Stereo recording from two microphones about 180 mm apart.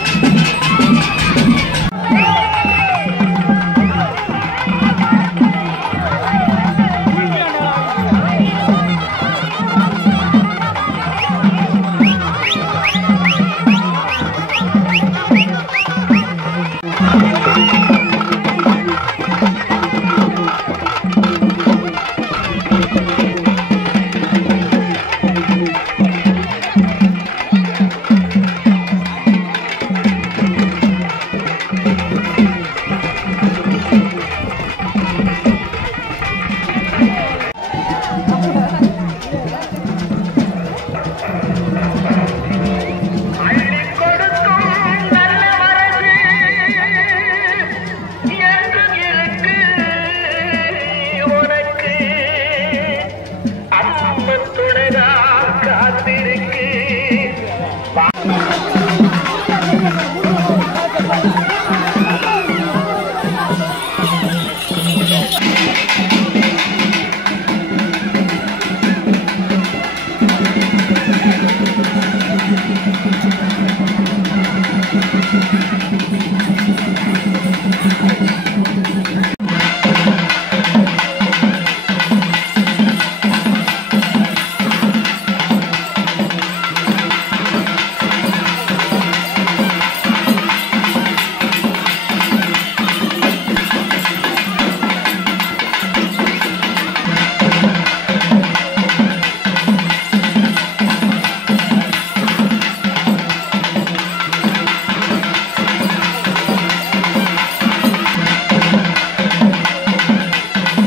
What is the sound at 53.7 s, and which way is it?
Music, 60° right (ahead or behind).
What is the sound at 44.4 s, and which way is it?
Music, 55° right (ahead or behind).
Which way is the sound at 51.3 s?
65° right (ahead or behind).